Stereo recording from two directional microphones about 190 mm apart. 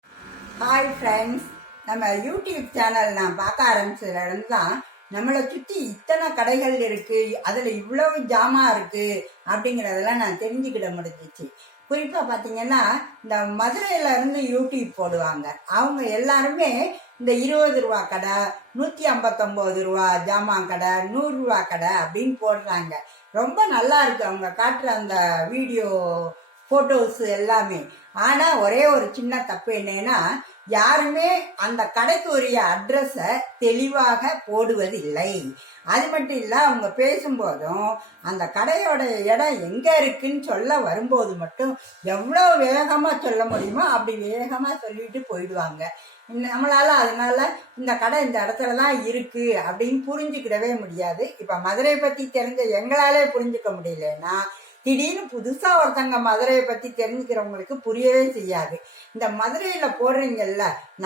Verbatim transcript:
Hi friends, நம்ம YouTube channel நான் பார்க்க ஆரம்பிச்சதுலேருந்து தான் நம்மளை சுற்றி இத்தனை கடைகள் இருக்குது, அதில் இவ்வளோ ஜாமான் இருக்குது அப்படிங்கிறதெல்லாம் நான் தெரிஞ்சுக்கிட முடிஞ்சிச்சு. குறிப்பாக பார்த்தீங்கன்னா, இந்த மதுரையிலேருந்து யூடியூப் போடுவாங்க. அவங்க எல்லாருமே இந்த இருபது ரூபா கடை, நூற்றி ஐம்பத்தொம்போது ரூபா ஜாமான் கடை, நூறுரூவா கடை அப்படின்னு போடுறாங்க. ரொம்ப நல்லா இருக்குது அவங்க காட்டுற அந்த வீடியோ ஃபோட்டோஸ் எல்லாமே. ஆனால் ஒரே ஒரு சின்ன தப்பு என்னன்னா, யாருமே அந்த கடைக்கு உரிய அட்ரஸை தெளிவாக போடுவதில்லை. அது மட்டும் இல்லை, அவங்க பேசும்போதும் அந்த கடையோட இடம் எங்கே இருக்குன்னு சொல்ல வரும்போது மட்டும் எவ்வளோ வேகமாக சொல்ல முடியுமோ அப்படி வேகமாக சொல்லிட்டு போயிடுவாங்க. நம்மளால அதனால இந்த கடை இந்த இடத்துல தான் இருக்கு அப்படின்னு புரிஞ்சுக்கிடவே முடியாது. இப்போ மதுரை பற்றி தெரிஞ்ச எங்களாலே புரிஞ்சுக்க முடியலன்னா, திடீர்னு புதுசா ஒருத்தங்க மதுரையை பத்தி தெரிஞ்சுக்கிறவங்களுக்கு புரியவே செய்யாது. இந்த மதுரையில போடுறீங்கல்ல,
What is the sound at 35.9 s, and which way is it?
A woman's voice, 15° right (ahead or behind).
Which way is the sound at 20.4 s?
20° right (ahead or behind).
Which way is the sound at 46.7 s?
20° right (ahead or behind).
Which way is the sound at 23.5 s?
20° right (ahead or behind).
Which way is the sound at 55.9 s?
15° right (ahead or behind).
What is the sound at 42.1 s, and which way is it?
A woman's voice, 20° right (ahead or behind).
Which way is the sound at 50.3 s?
20° right (ahead or behind).